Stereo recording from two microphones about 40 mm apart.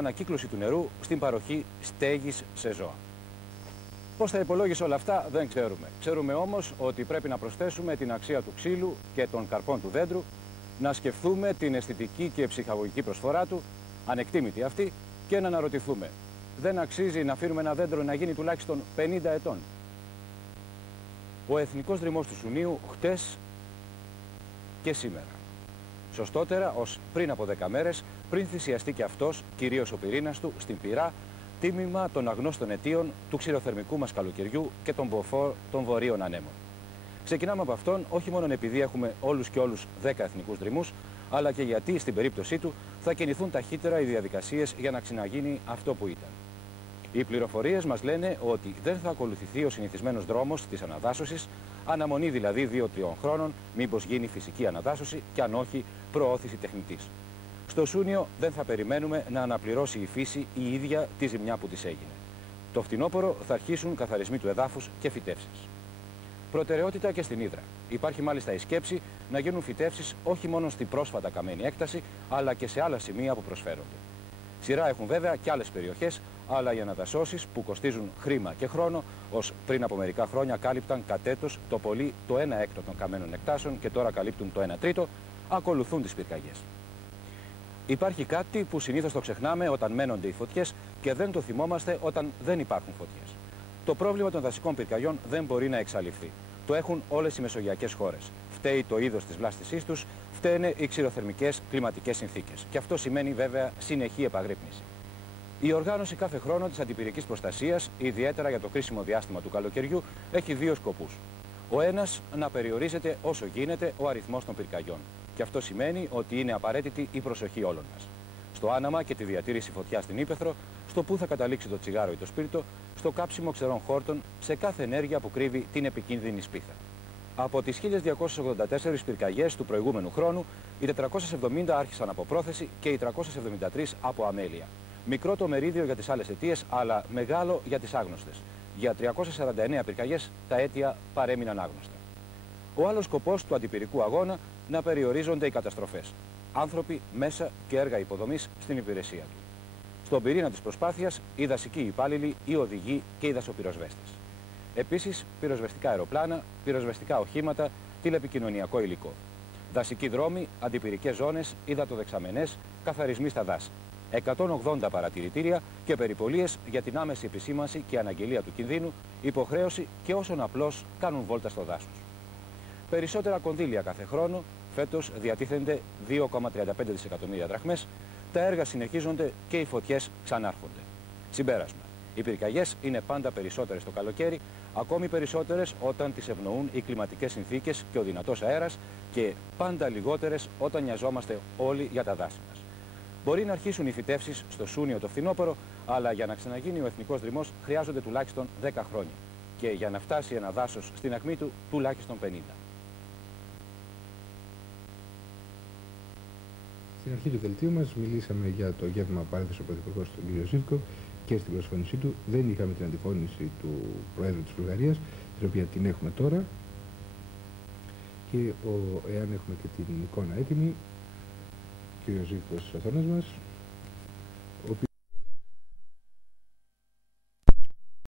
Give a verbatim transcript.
ανακύκλωση του νερού στην παροχή στέγης σε ζώα. Πώς θα υπολόγισε όλα αυτά δεν ξέρουμε. Ξέρουμε όμως ότι πρέπει να προσθέσουμε την αξία του ξύλου και των καρπών του δέντρου, να σκεφτούμε την αισθητική και ψυχαγωγική προσφορά του, ανεκτήμητη αυτή, και να αναρωτηθούμε, δεν αξίζει να αφήνουμε ένα δέντρο να γίνει τουλάχιστον πενήντα ετών? Ο Εθνικός Δρυμός του Σουνείου χτες και σήμερα. Σωστότερα, ως πριν από δέκα μέρες, πριν θυσιαστεί και αυτός, κυρίως ο πυρήνας του, στην Πειρά, τίμημα των αγνώστων αιτίων του ξηροθερμικού μας καλοκαιριού και των μποφόρ των βορείων ανέμων. Ξεκινάμε από αυτόν, όχι μόνο επειδή έχουμε όλους και όλους δέκα εθνικούς δρυμούς, αλλά και γιατί στην περίπτωσή του θα κινηθούν ταχύτερα οι διαδικασίες για να ξαναγίνει αυτό που ήταν. Οι πληροφορίες μας λένε ότι δεν θα ακολουθηθεί ο συνηθισμένος δρόμος της αναδάσωσης, αναμονή δηλαδή δύο τριών χρόνων, μήπως γίνει φυσική αναδάσωση και αν όχι προώθηση τεχνητής. Στο Σούνιο δεν θα περιμένουμε να αναπληρώσει η φύση η ίδια τη ζημιά που της έγινε. Το φθινόπωρο θα αρχίσουν καθαρισμοί του εδάφους και φυτεύσεις. Προτεραιότητα και στην Ύδρα. Υπάρχει μάλιστα η σκέψη να γίνουν φυτεύσεις όχι μόνο στην πρόσφατα καμένη έκταση, αλλά και σε άλλα σημεία που προσφέρονται. Σειρά έχουν βέβαια και άλλες περιοχές, αλλά οι αναδασώσεις που κοστίζουν χρήμα και χρόνο, ως πριν από μερικά χρόνια κάλυπταν κατ' έτος το πολύ το ένα έκτο των καμένων εκτάσεων και τώρα καλύπτουν το ένα τρίτο, ακολουθούν τις πυρκαγιές. Υπάρχει κάτι που συνήθως το ξεχνάμε όταν μένονται οι φωτιές και δεν το θυμόμαστε όταν δεν υπάρχουν φωτιές. Το πρόβλημα των δασικών πυρκαγιών δεν μπορεί να εξαλειφθεί. Το έχουν όλες οι μεσογειακές χώρες. Φταίει το είδος της βλάστησής τους, φταίνε οι ξηροθερμικές κλιματικές συνθήκες. Και αυτό σημαίνει βέβαια συνεχή επαγρύπνηση. Η οργάνωση κάθε χρόνο της αντιπυρικής προστασίας, ιδιαίτερα για το κρίσιμο διάστημα του καλοκαιριού, έχει δύο σκοπούς. Ο ένας, να περιορίζεται όσο γίνεται ο αριθμός των πυρκαγιών. Και αυτό σημαίνει ότι είναι απαραίτητη η προσοχή όλων μας. Στο άναμα και τη διατήρηση φωτιάς στην ύπαιθρο, στο που θα καταλήξει το τσιγάρο ή το σπίρτο, στο κάψιμο ξερών χόρτων, σε κάθε ενέργεια που κρύβει την επικίνδυνη σπίθα. Από τις χίλια διακόσιες ογδόντα τέσσερις πυρκαγιές του προηγούμενου χρόνου, οι τετρακόσιες εβδομήντα άρχισαν από πρόθεση και οι τριακόσιες εβδομήντα τρεις από αμέλεια. Μικρό το μερίδιο για τις άλλες αιτίες, αλλά μεγάλο για τις άγνωστες. Για τριακόσιες σαράντα εννέα πυρκαγιές τα αίτια παρέμειναν άγνωστα. Ο άλλος σκοπός του αντιπυρικού αγώνα, να περιορίζονται οι καταστροφές. Άνθρωποι, μέσα και έργα υποδομής στην υπηρεσία του. Στον πυρήνα της προσπάθειας, οι δασικοί υπάλληλοι, οι οδηγοί και οι δασοπυροσβέστες. Επίσης, πυροσβεστικά αεροπλάνα, πυροσβεστικά οχήματα, τηλεπικοινωνιακό υλικό. Δασικοί δρόμοι, αντιπυρικές ζώνες, υδατοδεξαμενές, καθαρισμοί στα δάση. εκατόν ογδόντα παρατηρητήρια και περιπολίες για την άμεση επισήμανση και αναγγελία του κινδύνου, υποχρέωση και όσων απλώς κάνουν βόλτα στο δάσος. Περισσότερα κονδύλια κάθε χρόνο, φέτος διατίθενται δύο κόμμα τριάντα πέντε δισεκατομμύρια δραχμές, τα έργα συνεχίζονται και οι φωτιές ξανάρχονται. Συμπέρασμα. Οι πυρκαγιές είναι πάντα περισσότερες το καλοκαίρι, ακόμη περισσότερες όταν τις ευνοούν οι κλιματικές συνθήκες και ο δυνατός αέρας και πάντα λιγότερες όταν νοιαζόμαστε όλοι για τα δάση μας. Μπορεί να αρχίσουν οι φυτεύσεις στο Σούνιο το φθινόπωρο, αλλά για να ξαναγίνει ο Εθνικός Δρυμός χρειάζονται τουλάχιστον δέκα χρόνια. Και για να φτάσει ένα δάσος στην ακμή του, τουλάχιστον πενήντα. Στην αρχή του δελτίου μας μιλήσαμε για το γεύμα παρέθεσε ο Πρωθυπουργός τον κύριο Ζίβκο και στην προσφώνησή του δεν είχαμε την αντιφώνηση του Προέδρου της Βουλγαρίας, την οποία την έχουμε τώρα. Και ο, εάν έχουμε και την εικόνα έτοιμη, ο κύριος Ζίβκος στις οθόνες μας.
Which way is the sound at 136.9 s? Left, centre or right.
Centre.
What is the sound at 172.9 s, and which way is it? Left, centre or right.
Speech, left.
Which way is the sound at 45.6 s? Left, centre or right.
Left.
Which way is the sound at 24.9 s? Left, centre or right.
Left.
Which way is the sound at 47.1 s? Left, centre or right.
Left.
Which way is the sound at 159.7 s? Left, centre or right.
Centre.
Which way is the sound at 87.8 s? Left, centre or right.
Left.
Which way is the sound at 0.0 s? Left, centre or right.
Centre.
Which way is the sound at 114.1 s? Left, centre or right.
Centre.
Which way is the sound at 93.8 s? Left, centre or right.
Centre.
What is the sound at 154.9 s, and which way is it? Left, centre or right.
Speech, left.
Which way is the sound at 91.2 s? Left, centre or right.
Left.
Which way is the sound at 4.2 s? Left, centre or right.
Left.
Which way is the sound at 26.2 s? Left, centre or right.
Left.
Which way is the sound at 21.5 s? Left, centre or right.
Left.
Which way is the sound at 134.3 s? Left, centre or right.
Centre.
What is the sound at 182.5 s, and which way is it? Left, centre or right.
Speech, centre.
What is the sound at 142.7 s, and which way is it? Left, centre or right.
Speech, left.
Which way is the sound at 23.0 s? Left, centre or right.
Left.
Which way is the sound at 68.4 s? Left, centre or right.
Left.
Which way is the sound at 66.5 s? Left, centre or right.
Centre.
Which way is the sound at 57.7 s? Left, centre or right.
Left.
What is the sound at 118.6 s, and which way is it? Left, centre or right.
Speech, centre.